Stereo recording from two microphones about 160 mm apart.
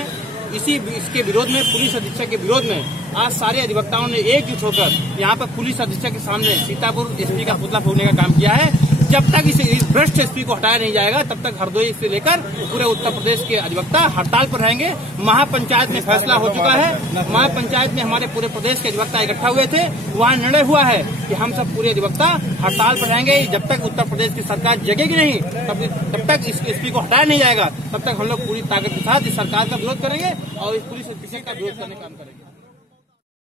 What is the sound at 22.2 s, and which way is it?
Speech, 40° right (ahead or behind).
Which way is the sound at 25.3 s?
10° right (ahead or behind).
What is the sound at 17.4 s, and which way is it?
Speech, 40° right (ahead or behind).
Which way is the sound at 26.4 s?
35° right (ahead or behind).